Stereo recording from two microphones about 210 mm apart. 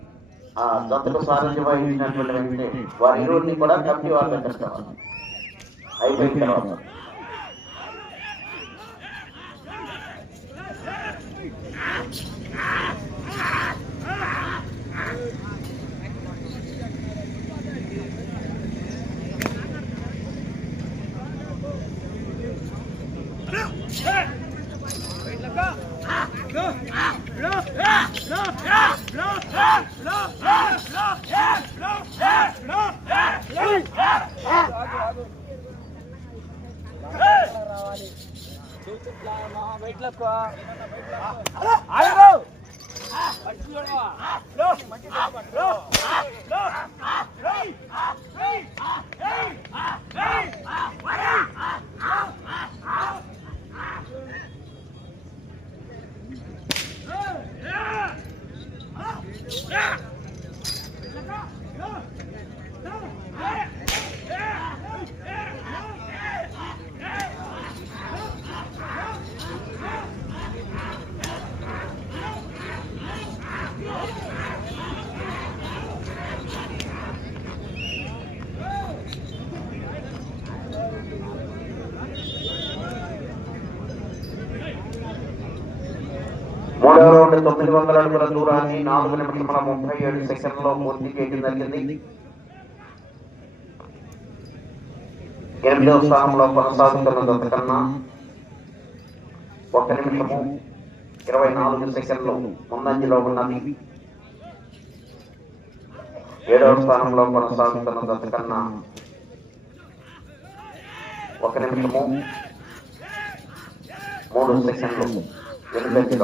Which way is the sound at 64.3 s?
Centre (ahead or behind).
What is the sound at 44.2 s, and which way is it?
Speech, 10° right (ahead or behind).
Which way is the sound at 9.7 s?
Centre (ahead or behind).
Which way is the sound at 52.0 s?
10° right (ahead or behind).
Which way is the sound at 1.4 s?
10° right (ahead or behind).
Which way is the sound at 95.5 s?
10° left (ahead or behind).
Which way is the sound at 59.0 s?
Centre (ahead or behind).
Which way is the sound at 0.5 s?
20° right (ahead or behind).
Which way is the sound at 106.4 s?
Centre (ahead or behind).